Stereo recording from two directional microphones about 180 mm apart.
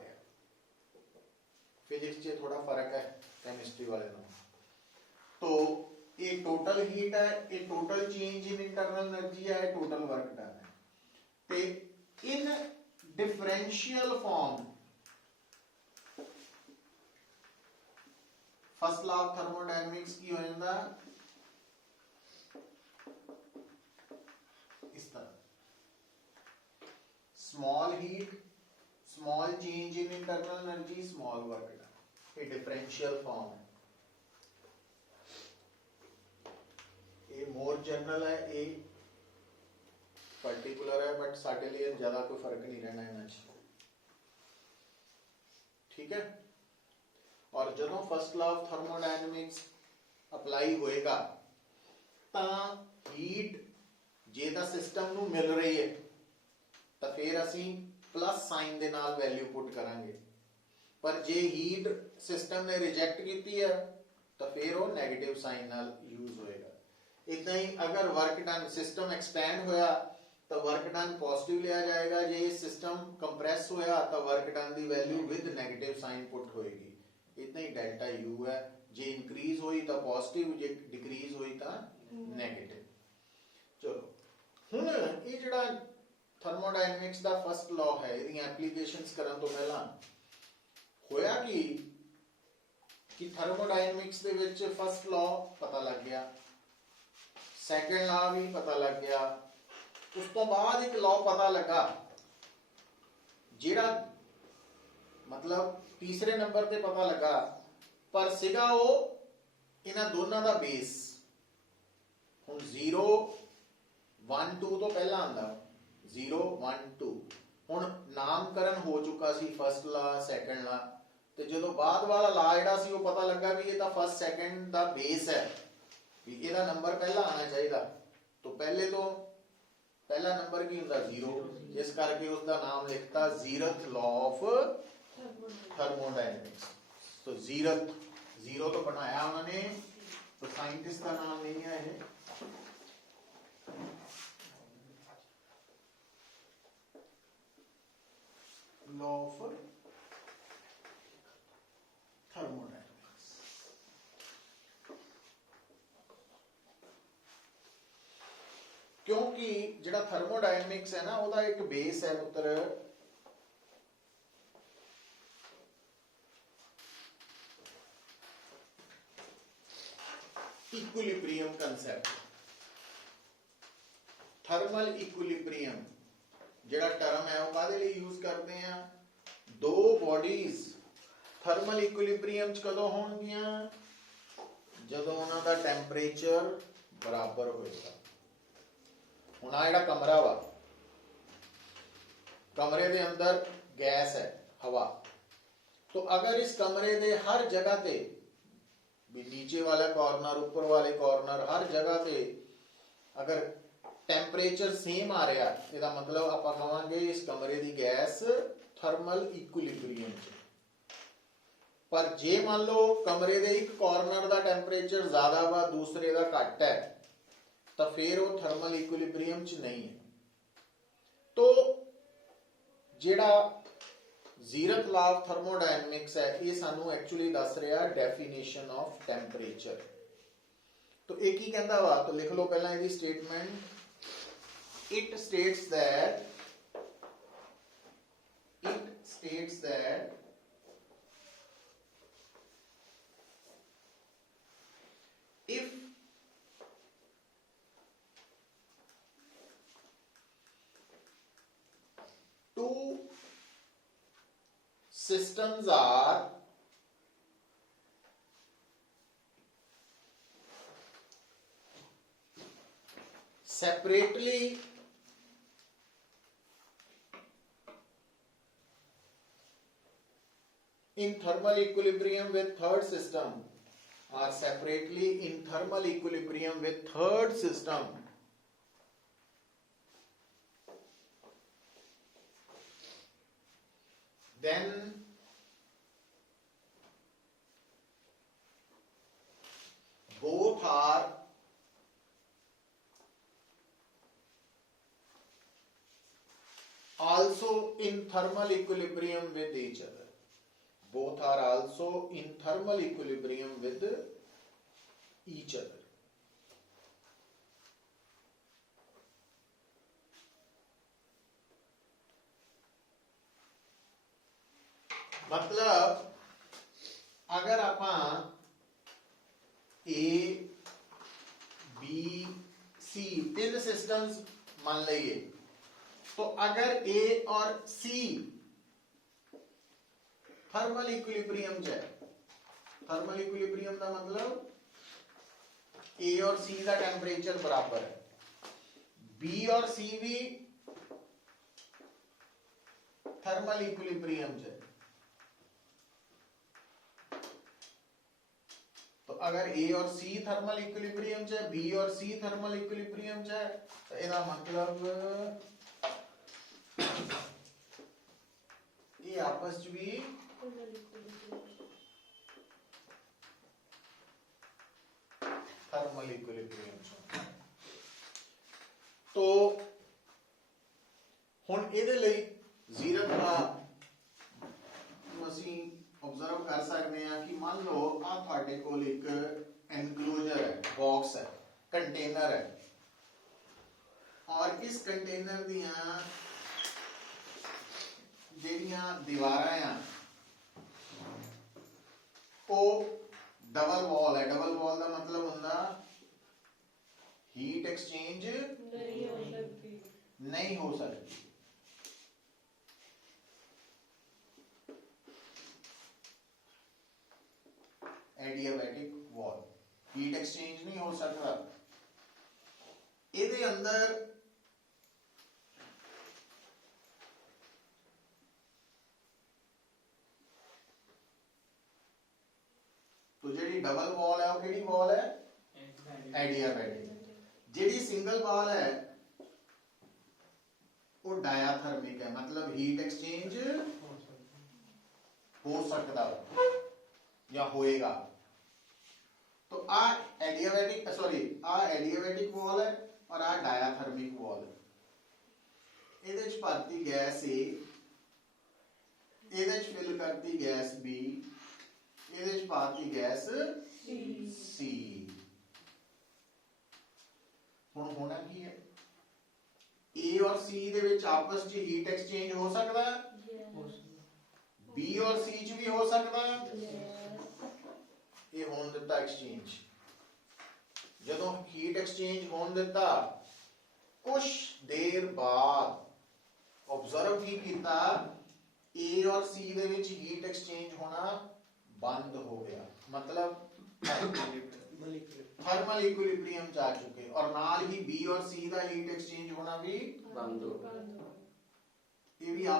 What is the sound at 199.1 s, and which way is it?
A man's voice, 25° left (ahead or behind).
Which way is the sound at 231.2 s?
15° left (ahead or behind).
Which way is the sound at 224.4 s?
25° left (ahead or behind).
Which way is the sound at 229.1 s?
25° left (ahead or behind).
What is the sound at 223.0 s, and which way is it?
Speech, 25° left (ahead or behind).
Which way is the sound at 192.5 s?
25° left (ahead or behind).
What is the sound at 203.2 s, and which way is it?
A man's voice, 30° left (ahead or behind).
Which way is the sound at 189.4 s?
30° left (ahead or behind).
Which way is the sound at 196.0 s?
30° left (ahead or behind).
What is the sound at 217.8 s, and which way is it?
Speech, 30° left (ahead or behind).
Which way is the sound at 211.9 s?
25° left (ahead or behind).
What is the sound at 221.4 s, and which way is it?
Speech, 25° left (ahead or behind).